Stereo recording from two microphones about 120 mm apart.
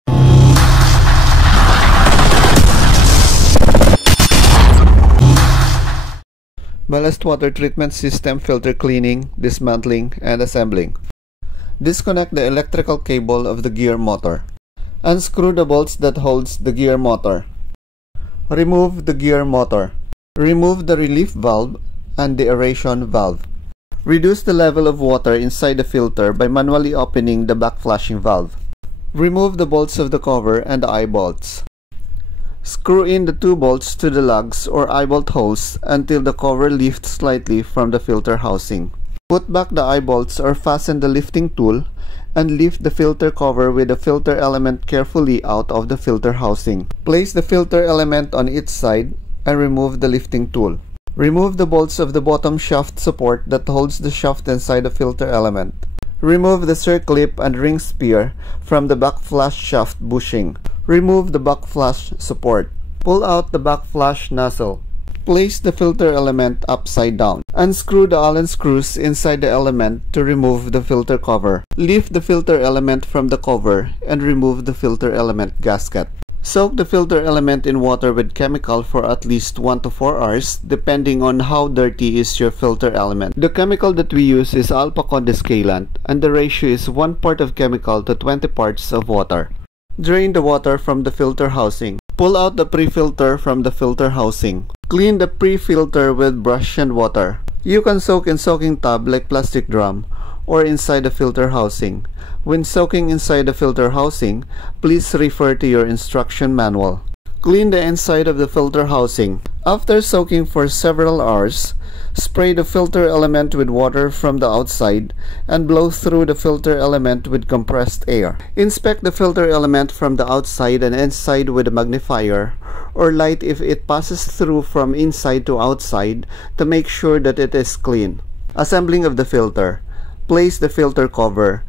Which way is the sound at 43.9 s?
30° left (ahead or behind).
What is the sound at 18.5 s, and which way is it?
A man's voice, 20° left (ahead or behind).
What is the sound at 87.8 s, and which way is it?
Speech, 30° left (ahead or behind).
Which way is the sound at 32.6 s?
45° left (ahead or behind).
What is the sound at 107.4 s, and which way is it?
Speech, 45° left (ahead or behind).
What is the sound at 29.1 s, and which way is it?
Speech, 55° left (ahead or behind).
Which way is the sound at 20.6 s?
40° left (ahead or behind).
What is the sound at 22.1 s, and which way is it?
Speech, 35° left (ahead or behind).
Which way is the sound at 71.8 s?
50° left (ahead or behind).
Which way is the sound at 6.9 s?
75° left (ahead or behind).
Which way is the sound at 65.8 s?
40° left (ahead or behind).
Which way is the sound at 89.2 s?
20° left (ahead or behind).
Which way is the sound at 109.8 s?
40° left (ahead or behind).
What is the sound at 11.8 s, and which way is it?
Speech, 40° left (ahead or behind).